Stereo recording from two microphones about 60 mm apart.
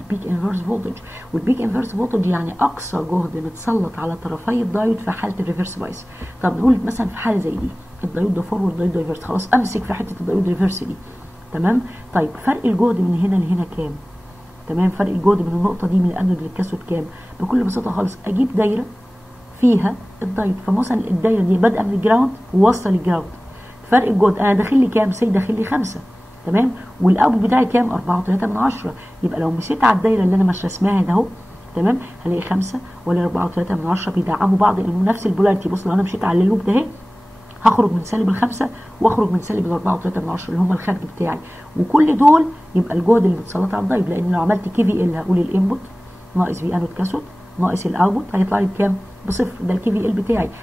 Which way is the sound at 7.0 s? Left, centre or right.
Right.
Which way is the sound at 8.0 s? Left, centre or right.
Right.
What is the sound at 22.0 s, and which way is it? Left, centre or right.
Speech, right.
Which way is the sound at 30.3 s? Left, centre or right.
Right.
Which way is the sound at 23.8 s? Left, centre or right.
Right.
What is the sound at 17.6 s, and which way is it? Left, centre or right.
A woman's voice, right.